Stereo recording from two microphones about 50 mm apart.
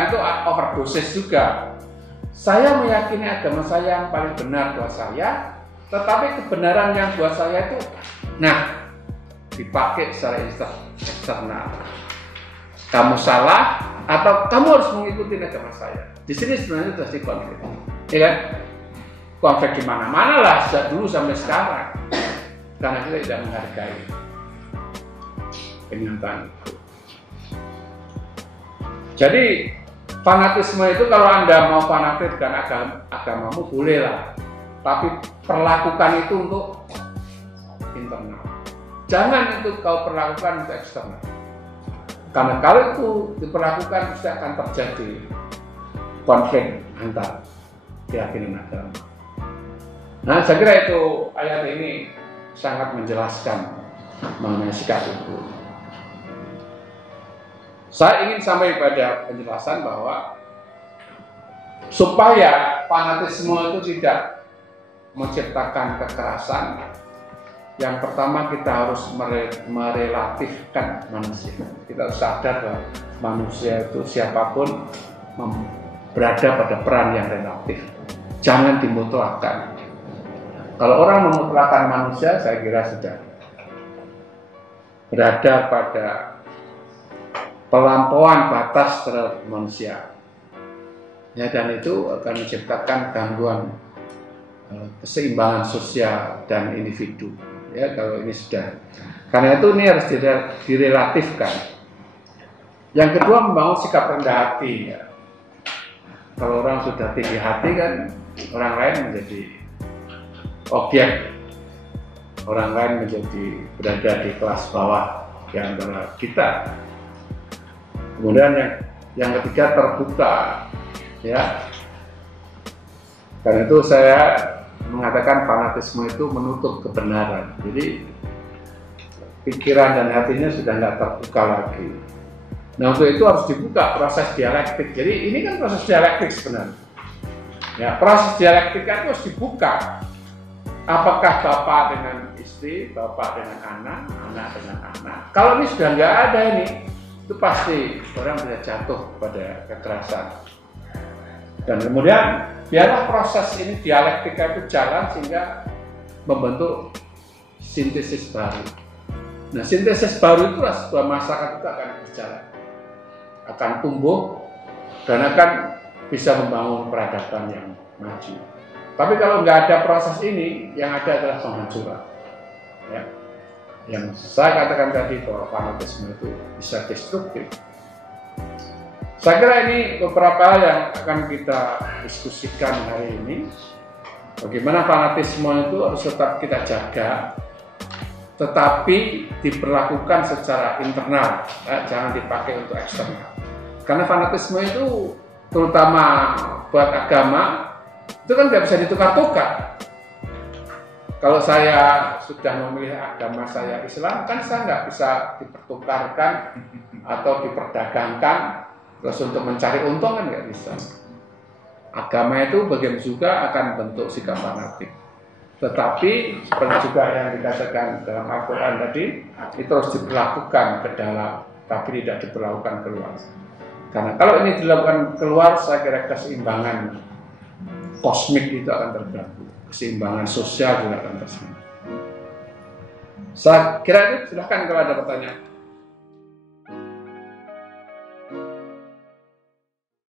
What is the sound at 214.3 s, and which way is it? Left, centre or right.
Speech, right.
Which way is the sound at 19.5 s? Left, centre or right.
Right.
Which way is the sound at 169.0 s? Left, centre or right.
Right.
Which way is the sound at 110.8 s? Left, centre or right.
Right.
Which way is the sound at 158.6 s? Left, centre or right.
Centre.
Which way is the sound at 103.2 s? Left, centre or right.
Right.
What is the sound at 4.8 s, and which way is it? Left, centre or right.
Music, right.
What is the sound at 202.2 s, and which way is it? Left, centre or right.
Speech, right.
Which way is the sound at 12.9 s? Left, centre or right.
Right.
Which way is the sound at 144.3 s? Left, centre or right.
Right.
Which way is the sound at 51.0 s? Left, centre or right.
Centre.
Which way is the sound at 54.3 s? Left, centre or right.
Right.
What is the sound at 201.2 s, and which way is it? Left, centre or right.
Speech, right.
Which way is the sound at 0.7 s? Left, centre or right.
Right.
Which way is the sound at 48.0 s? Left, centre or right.
Centre.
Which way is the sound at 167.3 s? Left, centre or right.
Right.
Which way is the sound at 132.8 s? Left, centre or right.
Right.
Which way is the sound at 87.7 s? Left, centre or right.
Right.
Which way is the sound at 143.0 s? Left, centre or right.
Centre.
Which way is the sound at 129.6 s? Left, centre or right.
Right.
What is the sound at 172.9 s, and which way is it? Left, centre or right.
A man's voice, right.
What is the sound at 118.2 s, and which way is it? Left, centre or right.
Speech, right.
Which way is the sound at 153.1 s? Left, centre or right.
Right.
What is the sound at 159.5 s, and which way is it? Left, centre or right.
A man's voice, right.